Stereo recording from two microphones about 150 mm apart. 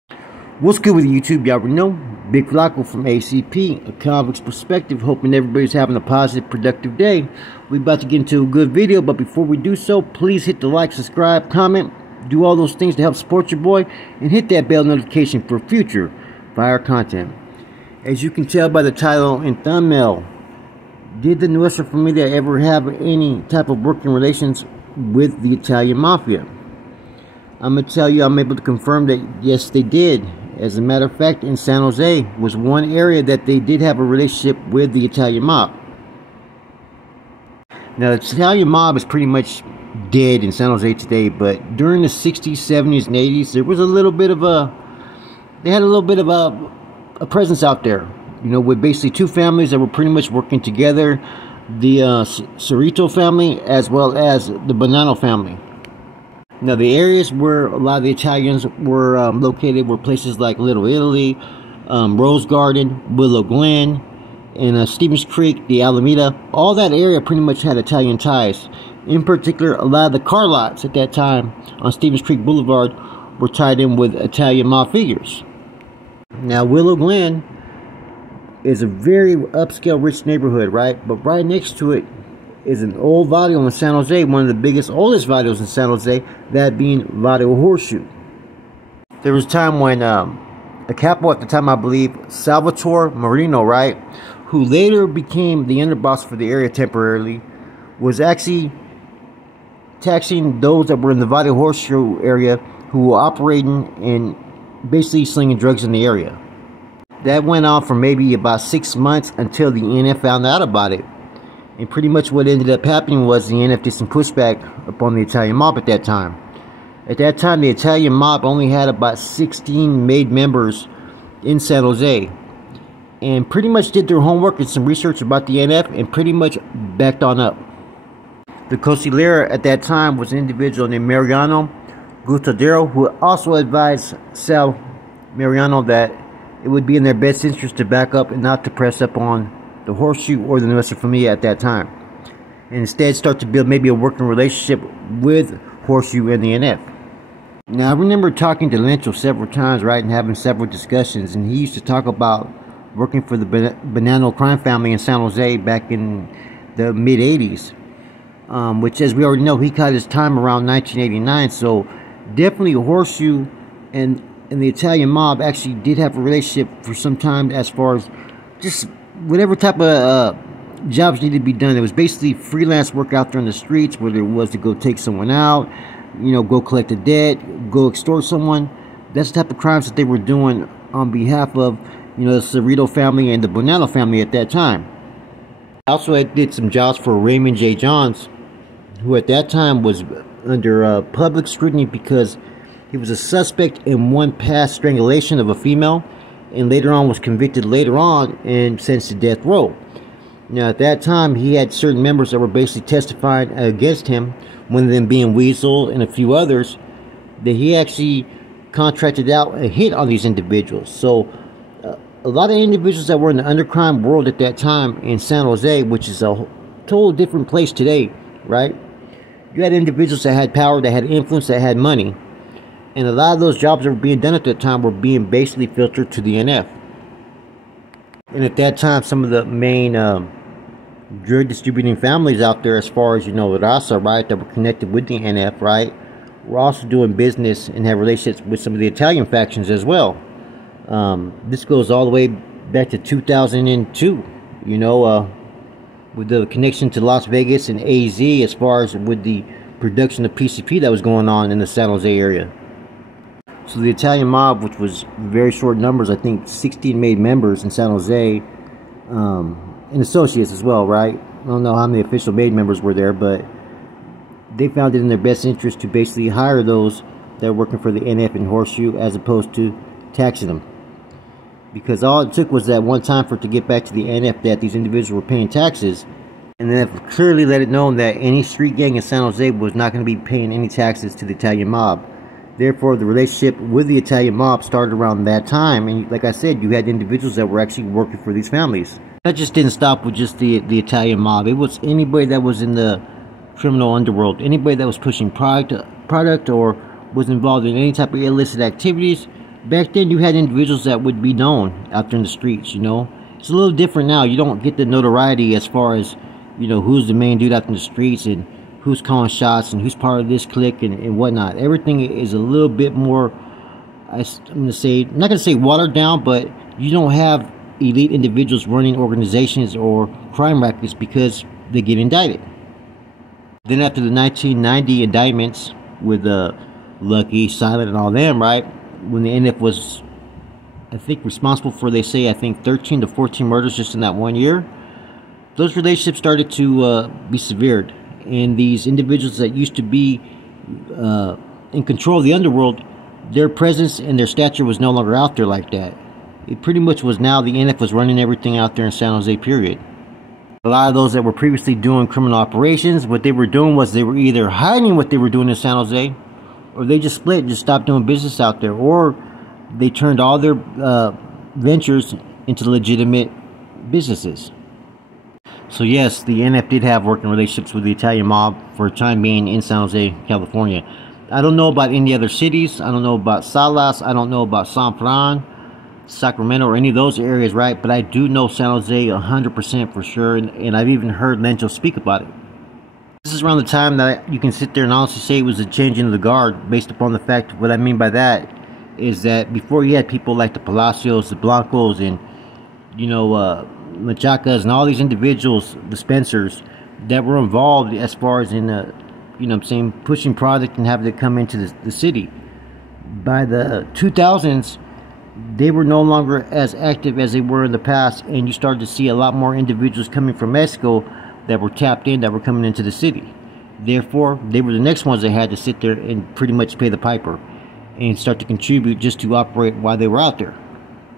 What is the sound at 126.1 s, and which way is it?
Speech, 45° right (ahead or behind).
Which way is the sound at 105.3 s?
30° right (ahead or behind).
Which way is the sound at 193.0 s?
20° right (ahead or behind).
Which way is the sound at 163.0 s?
20° right (ahead or behind).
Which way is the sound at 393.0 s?
35° right (ahead or behind).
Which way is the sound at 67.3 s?
20° right (ahead or behind).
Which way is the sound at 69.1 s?
15° right (ahead or behind).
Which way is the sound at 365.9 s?
45° right (ahead or behind).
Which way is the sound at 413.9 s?
50° right (ahead or behind).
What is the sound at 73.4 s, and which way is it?
Speech, 25° right (ahead or behind).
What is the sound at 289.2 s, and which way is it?
A man's voice, 30° right (ahead or behind).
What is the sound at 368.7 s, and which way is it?
Speech, 40° right (ahead or behind).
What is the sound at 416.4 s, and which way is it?
Speech, 30° right (ahead or behind).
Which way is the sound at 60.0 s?
55° right (ahead or behind).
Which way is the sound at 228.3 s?
35° right (ahead or behind).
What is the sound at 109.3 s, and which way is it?
Speech, 15° right (ahead or behind).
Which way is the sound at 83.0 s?
40° right (ahead or behind).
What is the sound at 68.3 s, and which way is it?
A man's voice, 40° right (ahead or behind).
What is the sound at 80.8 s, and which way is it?
Speech, 35° right (ahead or behind).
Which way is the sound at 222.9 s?
30° right (ahead or behind).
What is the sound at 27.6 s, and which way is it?
Speech, 20° right (ahead or behind).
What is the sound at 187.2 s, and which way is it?
Speech, 45° right (ahead or behind).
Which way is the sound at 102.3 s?
15° right (ahead or behind).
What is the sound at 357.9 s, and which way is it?
Speech, 35° right (ahead or behind).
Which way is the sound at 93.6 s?
5° right (ahead or behind).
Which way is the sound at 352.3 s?
45° right (ahead or behind).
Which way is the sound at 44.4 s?
40° right (ahead or behind).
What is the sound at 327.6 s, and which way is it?
Speech, 20° right (ahead or behind).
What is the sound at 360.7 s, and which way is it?
Speech, 20° right (ahead or behind).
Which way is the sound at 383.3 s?
35° right (ahead or behind).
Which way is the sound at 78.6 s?
15° right (ahead or behind).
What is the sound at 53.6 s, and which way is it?
Speech, 20° right (ahead or behind).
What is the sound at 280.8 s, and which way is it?
Speech, 15° right (ahead or behind).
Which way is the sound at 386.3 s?
35° right (ahead or behind).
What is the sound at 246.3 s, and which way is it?
Speech, 40° right (ahead or behind).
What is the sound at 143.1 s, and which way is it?
Speech, 30° right (ahead or behind).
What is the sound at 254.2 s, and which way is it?
Speech, 15° right (ahead or behind).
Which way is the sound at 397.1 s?
40° right (ahead or behind).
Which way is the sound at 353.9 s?
30° right (ahead or behind).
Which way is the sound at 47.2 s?
30° right (ahead or behind).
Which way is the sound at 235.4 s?
25° right (ahead or behind).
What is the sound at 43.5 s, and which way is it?
Speech, 20° right (ahead or behind).